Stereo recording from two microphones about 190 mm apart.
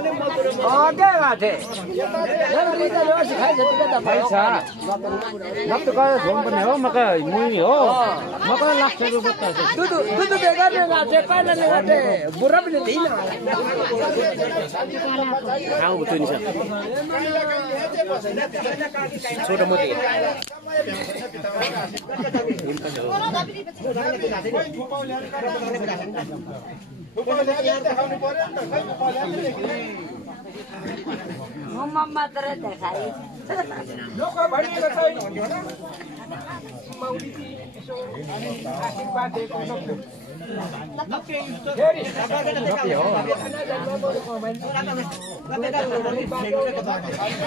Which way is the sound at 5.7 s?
15° right (ahead or behind).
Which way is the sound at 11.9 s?
60° right (ahead or behind).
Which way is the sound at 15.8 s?
45° right (ahead or behind).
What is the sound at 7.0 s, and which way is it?
Speech, 10° left (ahead or behind).